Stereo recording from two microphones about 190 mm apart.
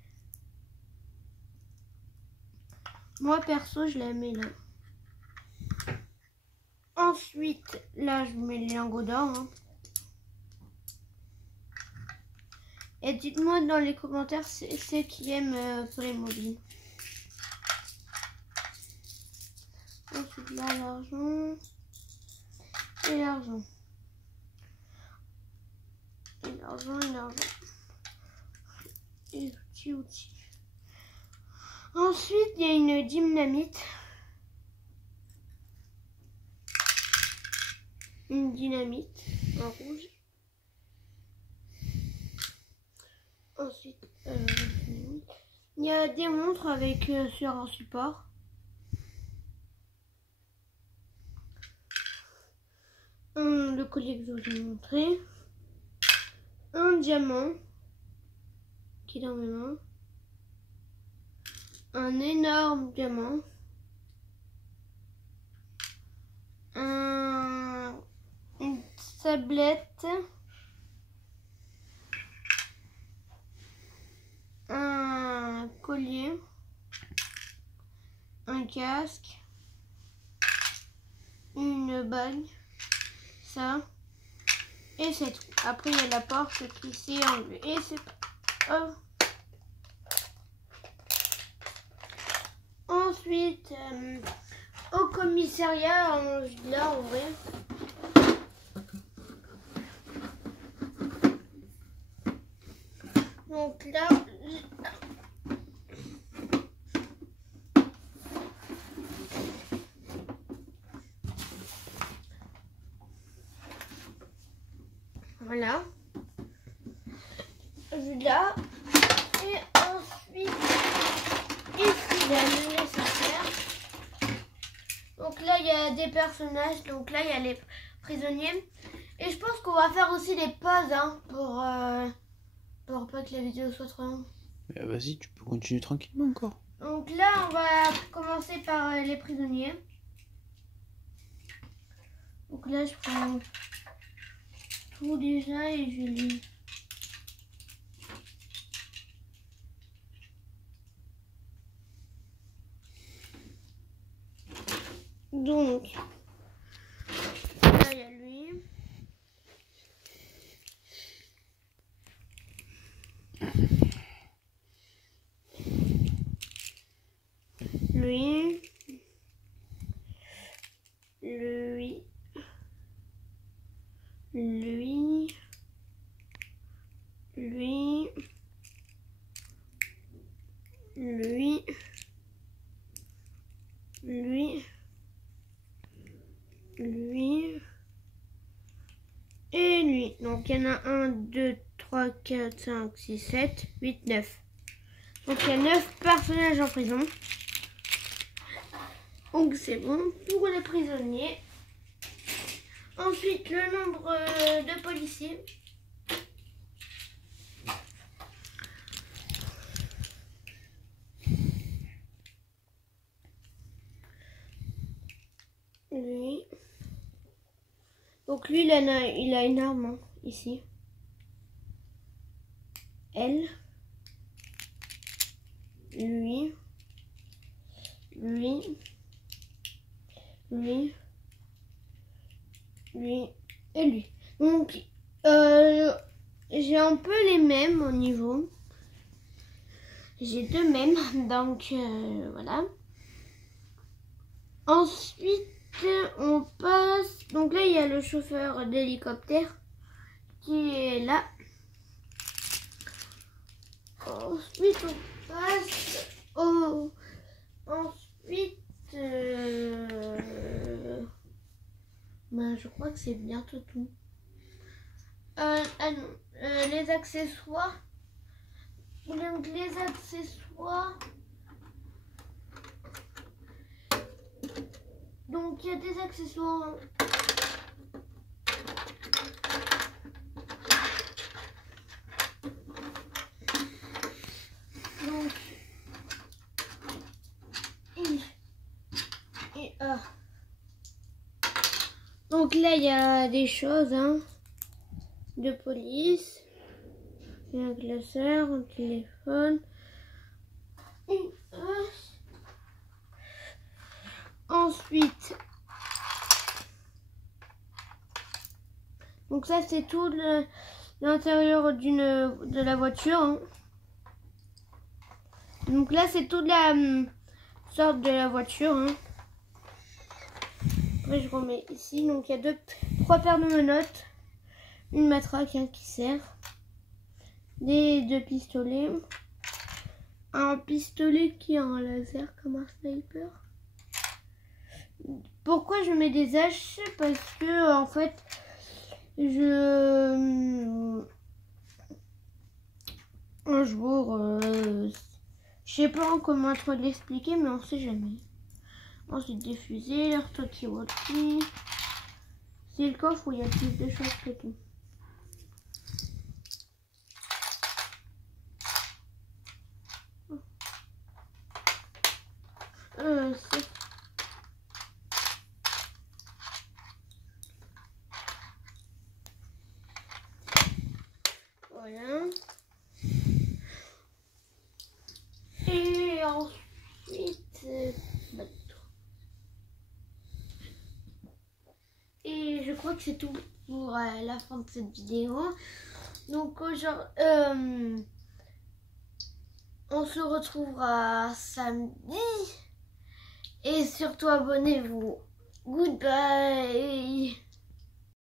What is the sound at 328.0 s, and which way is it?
A woman's voice, 10° right (ahead or behind).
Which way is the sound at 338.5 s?
15° right (ahead or behind).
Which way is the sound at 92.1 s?
Centre (ahead or behind).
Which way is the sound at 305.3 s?
5° left (ahead or behind).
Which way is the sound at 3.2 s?
5° left (ahead or behind).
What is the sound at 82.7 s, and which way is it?
Coin, 5° left (ahead or behind).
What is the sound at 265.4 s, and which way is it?
Child singing, centre (ahead or behind).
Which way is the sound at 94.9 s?
10° left (ahead or behind).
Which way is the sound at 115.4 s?
20° left (ahead or behind).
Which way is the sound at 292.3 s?
Centre (ahead or behind).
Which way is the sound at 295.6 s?
20° right (ahead or behind).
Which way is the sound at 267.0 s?
Centre (ahead or behind).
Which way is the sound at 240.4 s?
Centre (ahead or behind).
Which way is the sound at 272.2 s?
Centre (ahead or behind).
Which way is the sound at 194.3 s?
Centre (ahead or behind).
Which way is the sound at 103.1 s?
5° right (ahead or behind).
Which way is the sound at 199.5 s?
15° left (ahead or behind).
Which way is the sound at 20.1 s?
5° left (ahead or behind).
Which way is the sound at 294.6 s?
Centre (ahead or behind).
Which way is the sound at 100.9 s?
5° right (ahead or behind).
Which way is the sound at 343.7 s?
15° right (ahead or behind).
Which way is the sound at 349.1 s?
5° left (ahead or behind).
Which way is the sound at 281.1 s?
Centre (ahead or behind).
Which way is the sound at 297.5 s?
10° right (ahead or behind).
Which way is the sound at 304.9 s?
10° right (ahead or behind).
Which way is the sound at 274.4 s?
Centre (ahead or behind).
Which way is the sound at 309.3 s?
15° right (ahead or behind).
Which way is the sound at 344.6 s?
Centre (ahead or behind).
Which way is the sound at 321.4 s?
15° right (ahead or behind).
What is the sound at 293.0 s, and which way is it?
Speech, 15° right (ahead or behind).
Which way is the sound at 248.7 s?
15° right (ahead or behind).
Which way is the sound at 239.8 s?
15° right (ahead or behind).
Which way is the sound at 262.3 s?
5° right (ahead or behind).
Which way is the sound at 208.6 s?
5° left (ahead or behind).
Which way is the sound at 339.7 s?
15° right (ahead or behind).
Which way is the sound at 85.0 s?
Centre (ahead or behind).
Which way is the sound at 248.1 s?
Centre (ahead or behind).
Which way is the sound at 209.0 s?
Centre (ahead or behind).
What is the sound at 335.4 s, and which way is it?
A woman's voice, 10° right (ahead or behind).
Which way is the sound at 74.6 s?
5° right (ahead or behind).